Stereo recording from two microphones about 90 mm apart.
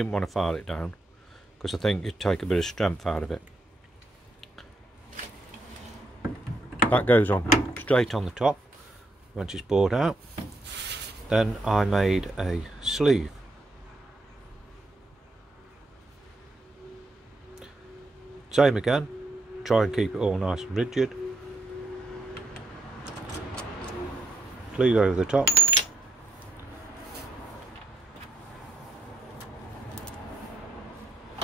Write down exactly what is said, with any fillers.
didn't want to file it down because I think it'd take a bit of strength out of it. That goes on straight on the top once it's bored out. Then I made a sleeve. Same again, try and keep it all nice and rigid. Sleeve over the top.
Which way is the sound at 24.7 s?
10° right (ahead or behind).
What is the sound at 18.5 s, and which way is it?
Speech, 5° right (ahead or behind).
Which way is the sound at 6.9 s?
20° left (ahead or behind).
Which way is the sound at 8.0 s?
Centre (ahead or behind).